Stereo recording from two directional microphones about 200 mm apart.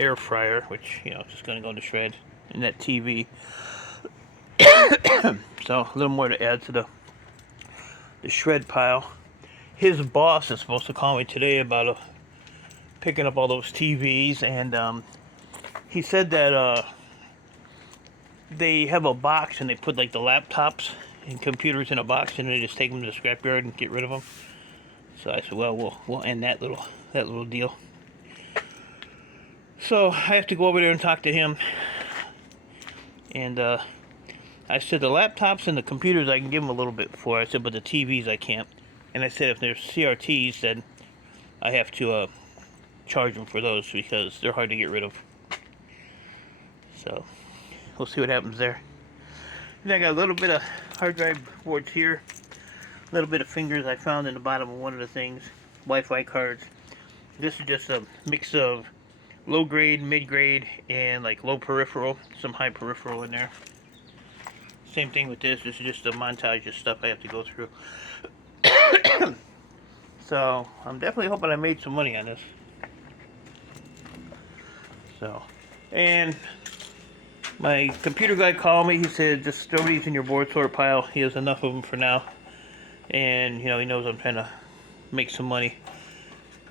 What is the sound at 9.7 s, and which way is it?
Speech, 10° right (ahead or behind).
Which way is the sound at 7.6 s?
15° right (ahead or behind).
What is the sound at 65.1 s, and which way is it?
Speech, 30° right (ahead or behind).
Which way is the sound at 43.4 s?
35° right (ahead or behind).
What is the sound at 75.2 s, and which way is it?
Speech, 25° right (ahead or behind).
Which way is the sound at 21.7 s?
30° right (ahead or behind).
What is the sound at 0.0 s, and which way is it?
Speech, 30° right (ahead or behind).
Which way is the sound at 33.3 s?
35° right (ahead or behind).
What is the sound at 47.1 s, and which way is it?
Speech, 40° right (ahead or behind).